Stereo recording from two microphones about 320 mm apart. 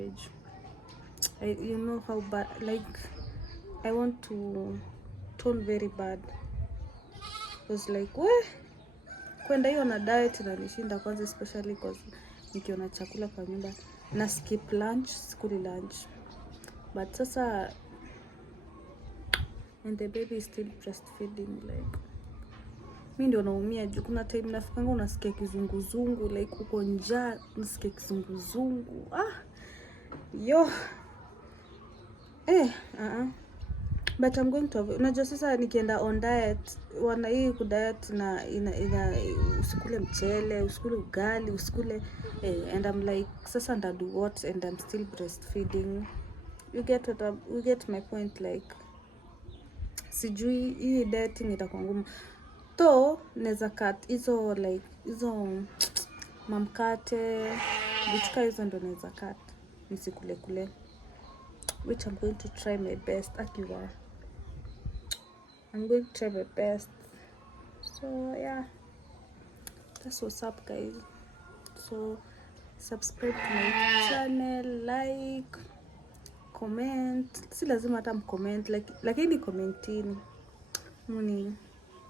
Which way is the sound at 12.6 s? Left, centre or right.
Centre.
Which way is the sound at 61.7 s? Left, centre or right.
Centre.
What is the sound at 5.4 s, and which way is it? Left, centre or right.
Speech, centre.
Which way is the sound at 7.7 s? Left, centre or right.
Centre.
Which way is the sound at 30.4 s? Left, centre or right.
Centre.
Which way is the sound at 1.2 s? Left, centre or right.
Centre.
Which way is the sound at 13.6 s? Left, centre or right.
Left.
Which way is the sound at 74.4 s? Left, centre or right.
Centre.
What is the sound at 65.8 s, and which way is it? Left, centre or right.
A woman's voice, centre.